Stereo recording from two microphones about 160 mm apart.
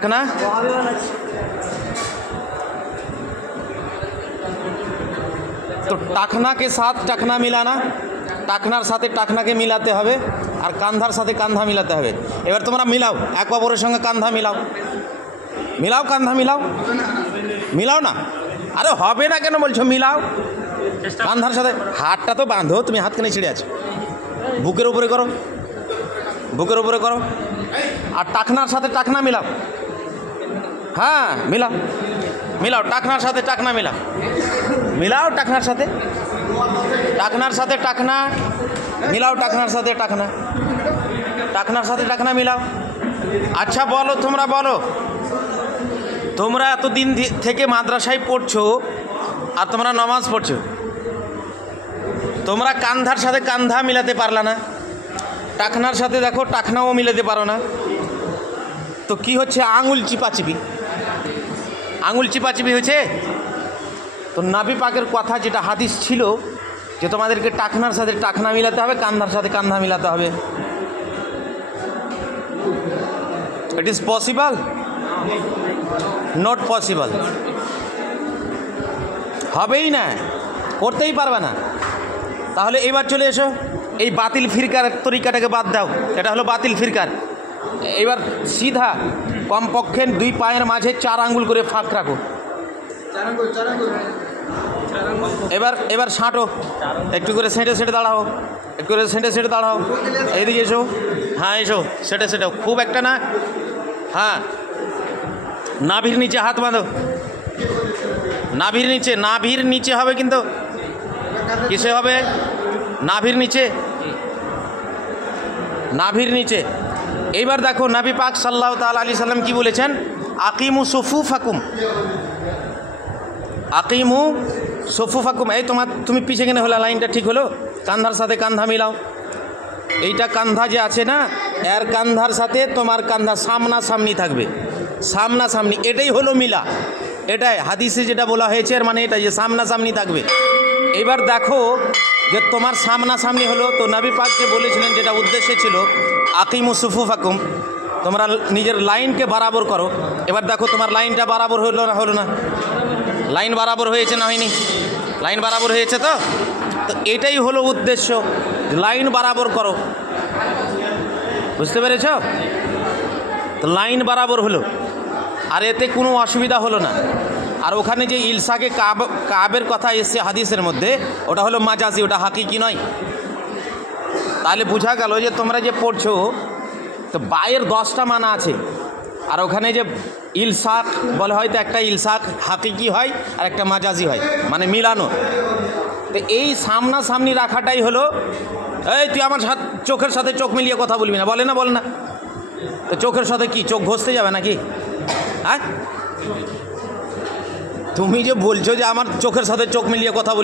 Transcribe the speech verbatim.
ना तो टाखना के साथ टाखना मिलाना, टाखनार साथे टाखना के मिलाते हबे और कांधार साथे कांधा मिलाते हबे। एबार तोमरा मिलाओ, एक अपरेर संगे कांधा मिलाओ, मिलाओ कांधा मिलाओ, मिलाओ ना। अरे हबे ना केन बोलछो, मिलाओ कांधार साथे। हाथटा तो बांधो, तुम हाथ के नहीं छिड़े आछो, बुकेर उपरे करो, बुकेर उपरे करो और टाखनार साथे टाखना मिलाओ। हाँ मिलाओ, मिलाओ टाखनार साथे टाखना मिलाओ, मिलाओ टाखनार साथे टाखनार साथे टाखना मिलाओ, टाखनार साथे टाखना, टाखनार साथे टाखना मिलाओ। अच्छा बोलो, তোমরা बोलो, তোমরা এতদিন থেকে মাদ্রাসায় পড়ছো আর তোমরা নামাজ পড়ছো, তোমরা কাঁধার সাথে কাঁধা মিলাতে পারলা না, টাখনার সাথে দেখো টাখনাও মিলাতে পারো না, তো কি হচ্ছে? আঙুল চিপাচিপি, আঙুল চিপাচিপি হয়েছে। তো নাবি পাকের কথা যেটা হাদিস ছিল যে তোমাদেরকে টাখনার সাথে টাখনা মিলাতে হবে, কাঁধার সাথে কাঁধা মিলাতে হবে। It is possible? Not possible, হবেই না, করতেই পারবে না। তাহলে এবার চলে এসো, এই বাতিল ফিরকার তরিকাটাকে বাদ দাও, এটা হলো বাতিল ফিরকার। এবার সিধা কমপক্ষে দুই পায়ের মাঝে চার আঙ্গুল করে ফাঁক রাখো। এবার এবার ছাঁটো, একটু করে সেঁটে সেঁটে দাঁড়াও, একটু করে সেঁটে সেঁটে দাঁড়াও, এইদিকে এসো। হ্যাঁ এসো, সেঁটে সেঁটেও, খুব একটা না। হ্যাঁ নাভির নিচে হাত বাঁধো, নাভির নিচে, নাভির নিচে হবে কিন্তু কিসে হবে? নাভির নিচে, নাভির নিচে। এইবার দেখো নবী পাক সাল্লাল্লাহু তাআলা আলাইহি সাল্লাম কি বলেছেন? আকিমু সুফুফাকুম, আকিমু সুফুফাকুম। এই তোমার তুমি পিছে কেন হলো? লাইনটা ঠিক হলো? কাঁধার সাথে কাঁধা মিলাও। এইটা কাঁধা যে আছে না, এর কাঁধার সাথে তোমার কাঁধা সামনা সামনি থাকবে, সামনা সামনি। এটাই হলো মিলা, এটাই হাদিসে যেটা বলা হয়েছে এর মানে এটা যে সামনা সামনি থাকবে। এবার দেখো যে তোমার সামনা সামনি হলো, তো নবী পাক যে বলেছিলেন যেটা উদ্দেশ্য ছিল আকিমু সুফুফাকুম, তোমরা নিজের লাইনকে বরাবর করো। এবার দেখো তোমার লাইনটা বরাবর হলো না হলো না? লাইন বরাবর হয়েছে না হয়নি? লাইন বরাবর হয়েছে তো? তো এটাই হলো উদ্দেশ্য, লাইন বরাবর করো, বুঝতে পেরেছ? তো লাইন বরাবর হলো, আর এতে কোনো অসুবিধা হলো না। আর ওখানে যে ইলসাকে কাব কাবের কথা এসছে হাদিসের মধ্যে, ওটা হলো মাজাজি, ওটা হাকিকি নয়। তাহলে বোঝা গেল যে তোমরা যে পড়ছো তো বায়ের দশটা মানা আছে, আর ওখানে যে ইলসাক বলে হয়তো একটা ইলসাক হাকিকি হয় আর একটা মাজাজি হয়, মানে মিলানো। তো এই সামনাসামনি রাখাটাই হলো, এই তুই আমার সাথে চোখের সাথে চোখ মিলিয়ে কথা বলবি না, বলে না বলে না? তো চোখের সাথে কি চোখ ঘষতে যাবে নাকি? হ্যাঁ তুমি যে বলছো যে আমার চোখের সাথে চোখ মিলিয়ে কথা বলি,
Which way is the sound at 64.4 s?
10° right (ahead or behind).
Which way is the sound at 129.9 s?
10° right (ahead or behind).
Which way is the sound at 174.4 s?
10° right (ahead or behind).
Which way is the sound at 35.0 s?
10° right (ahead or behind).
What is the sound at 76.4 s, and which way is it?
A man's voice, 15° right (ahead or behind).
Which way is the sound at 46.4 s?
Centre (ahead or behind).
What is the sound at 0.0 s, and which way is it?
A man's voice, 10° right (ahead or behind).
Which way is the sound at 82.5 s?
15° right (ahead or behind).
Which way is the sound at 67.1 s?
10° right (ahead or behind).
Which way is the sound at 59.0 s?
15° right (ahead or behind).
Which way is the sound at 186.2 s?
10° right (ahead or behind).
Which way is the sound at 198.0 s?
25° right (ahead or behind).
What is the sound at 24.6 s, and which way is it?
Speech, 25° right (ahead or behind).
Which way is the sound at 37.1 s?
5° right (ahead or behind).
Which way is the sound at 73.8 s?
15° right (ahead or behind).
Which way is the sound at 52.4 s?
Centre (ahead or behind).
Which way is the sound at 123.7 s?
10° right (ahead or behind).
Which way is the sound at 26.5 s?
20° right (ahead or behind).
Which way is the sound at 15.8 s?
15° right (ahead or behind).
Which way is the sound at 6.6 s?
15° right (ahead or behind).